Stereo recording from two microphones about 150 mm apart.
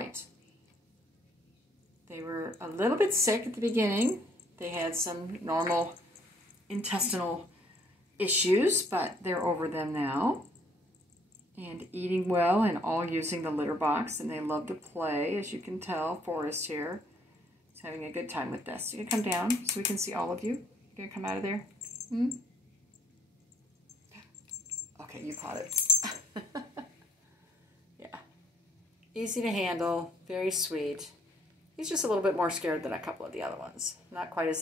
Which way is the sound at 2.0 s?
20° right (ahead or behind).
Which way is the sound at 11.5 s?
10° right (ahead or behind).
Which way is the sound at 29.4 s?
Centre (ahead or behind).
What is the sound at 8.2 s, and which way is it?
Speech, 10° right (ahead or behind).